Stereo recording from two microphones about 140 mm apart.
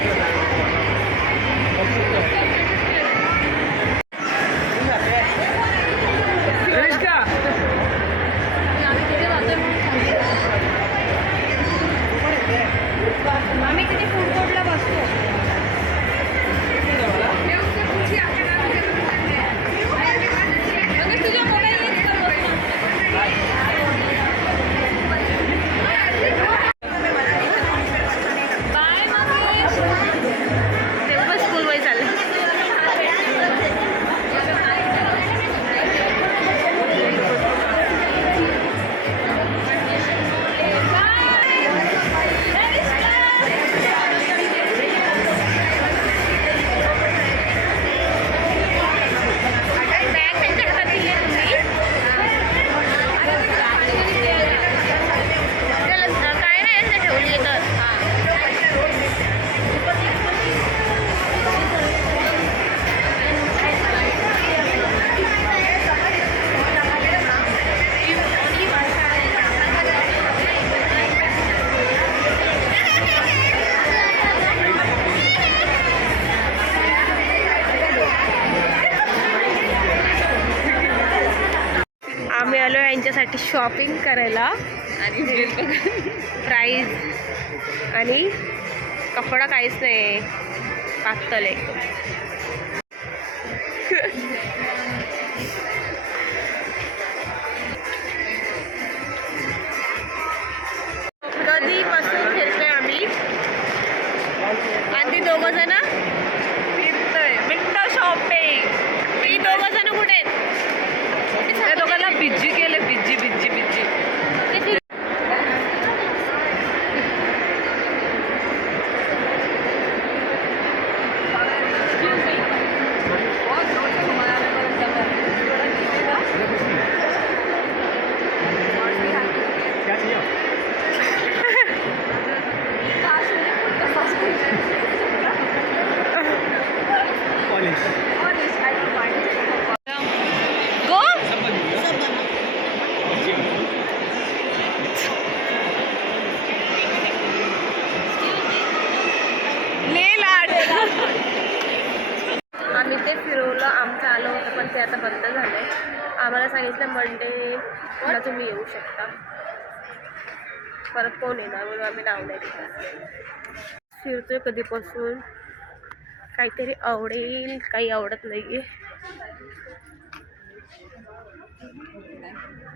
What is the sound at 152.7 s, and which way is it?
Speech, 20° left (ahead or behind).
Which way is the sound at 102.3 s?
35° left (ahead or behind).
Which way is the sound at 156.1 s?
15° left (ahead or behind).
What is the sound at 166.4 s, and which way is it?
A woman's voice, 25° left (ahead or behind).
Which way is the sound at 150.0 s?
Centre (ahead or behind).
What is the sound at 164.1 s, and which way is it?
A woman's voice, 25° left (ahead or behind).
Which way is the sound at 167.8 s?
35° left (ahead or behind).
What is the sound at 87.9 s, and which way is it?
Speech, 20° left (ahead or behind).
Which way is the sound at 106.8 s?
5° left (ahead or behind).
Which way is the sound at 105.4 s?
30° left (ahead or behind).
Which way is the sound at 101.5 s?
30° left (ahead or behind).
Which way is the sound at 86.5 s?
Centre (ahead or behind).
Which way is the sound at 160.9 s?
20° left (ahead or behind).